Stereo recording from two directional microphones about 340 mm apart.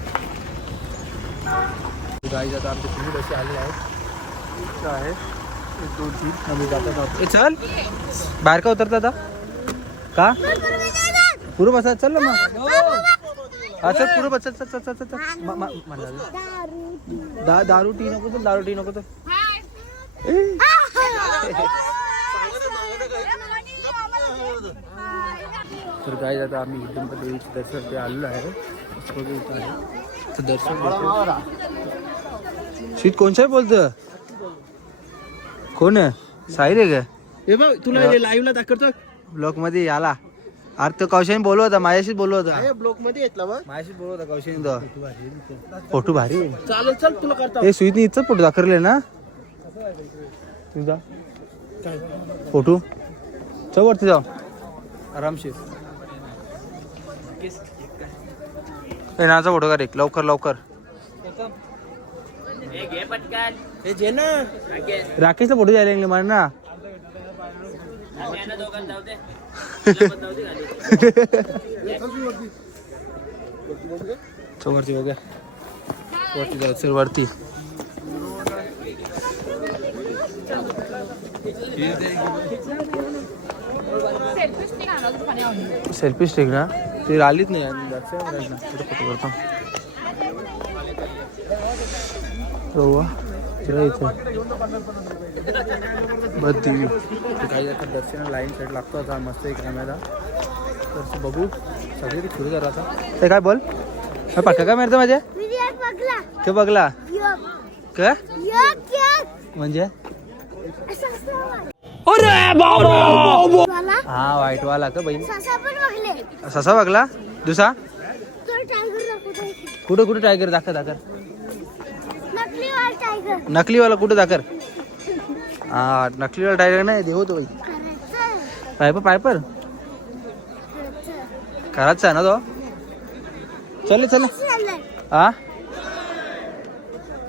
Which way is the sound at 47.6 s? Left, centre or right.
Centre.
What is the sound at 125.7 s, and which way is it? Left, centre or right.
Speech, centre.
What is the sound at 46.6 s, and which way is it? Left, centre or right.
Speech, left.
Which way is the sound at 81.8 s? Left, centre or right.
Left.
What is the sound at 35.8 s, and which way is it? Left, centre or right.
Speech, centre.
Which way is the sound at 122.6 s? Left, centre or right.
Centre.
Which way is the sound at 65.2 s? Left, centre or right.
Centre.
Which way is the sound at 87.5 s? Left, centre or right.
Centre.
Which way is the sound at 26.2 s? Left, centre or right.
Centre.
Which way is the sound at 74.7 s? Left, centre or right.
Left.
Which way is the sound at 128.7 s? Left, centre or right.
Centre.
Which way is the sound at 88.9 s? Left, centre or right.
Left.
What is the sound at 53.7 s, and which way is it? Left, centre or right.
Speech, centre.